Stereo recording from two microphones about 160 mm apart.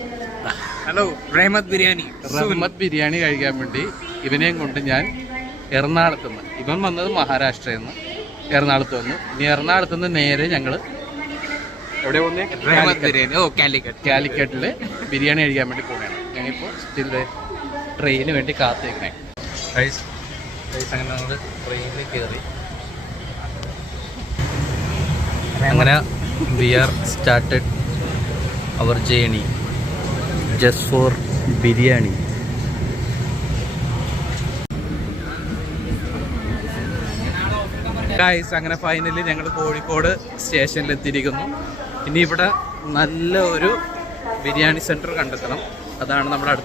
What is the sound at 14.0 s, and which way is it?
Speech, centre (ahead or behind).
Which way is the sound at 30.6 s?
10° right (ahead or behind).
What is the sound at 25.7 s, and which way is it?
Speech, centre (ahead or behind).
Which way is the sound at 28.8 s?
5° left (ahead or behind).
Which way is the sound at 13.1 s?
25° left (ahead or behind).